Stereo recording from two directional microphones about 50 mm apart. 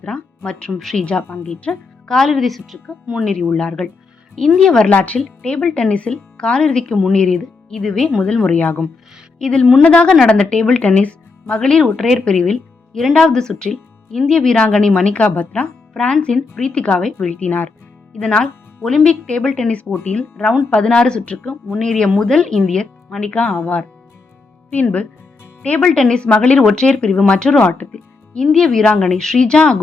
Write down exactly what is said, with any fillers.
பத்ரா மற்றும் ஸ்ரீஜா பங்கேற்ற காலிறுதி சுற்றுக்கு முன்னேறியுள்ளார்கள். இந்திய வரலாற்றில் டேபிள் டென்னிஸில் காலிறுதிக்கு முன்னேறியது இதுவே முதல் முறையாகும். இதில் முன்னதாக நடந்த டேபிள் டென்னிஸ் மகளிர் ஒற்றையர் பிரிவில் இரண்டாவது சுற்றில் இந்திய வீராங்கனை மணிகா பத்ரா பிரான்சின் பிரீத்திகாவை வீழ்த்தினார். இதனால் ஒலிம்பிக் டேபிள் டென்னிஸ் போட்டியில் ரவுண்ட் பதினாறு சுற்றுக்கு முன்னேறிய முதல் இந்தியர் மணிகா ஆவார். பின்பு டேபிள் டென்னிஸ் மகளிர் ஒற்றையர் பிரிவு மற்றொரு ஆட்டத்தில் இந்திய வீராங்கனை ஸ்ரீஜா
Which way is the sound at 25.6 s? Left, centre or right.
Left.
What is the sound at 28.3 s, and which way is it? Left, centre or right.
Speech, centre.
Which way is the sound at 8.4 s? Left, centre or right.
Left.